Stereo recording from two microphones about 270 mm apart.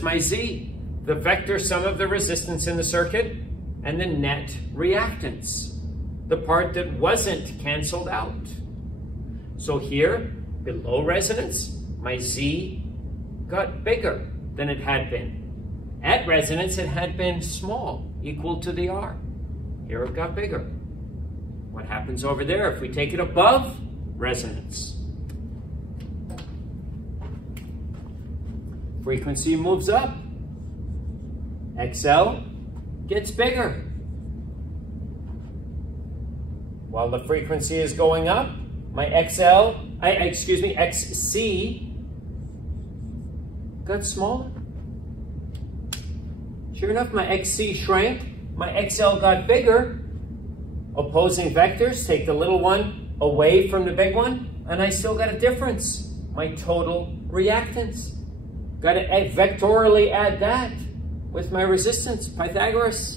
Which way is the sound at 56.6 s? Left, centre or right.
Centre.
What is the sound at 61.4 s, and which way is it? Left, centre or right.
Speech, centre.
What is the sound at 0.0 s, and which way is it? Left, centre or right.
A man's voice, centre.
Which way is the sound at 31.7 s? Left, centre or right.
Centre.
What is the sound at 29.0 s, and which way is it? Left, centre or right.
Speech, centre.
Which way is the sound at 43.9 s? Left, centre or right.
Centre.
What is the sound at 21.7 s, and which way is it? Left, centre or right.
A man's voice, centre.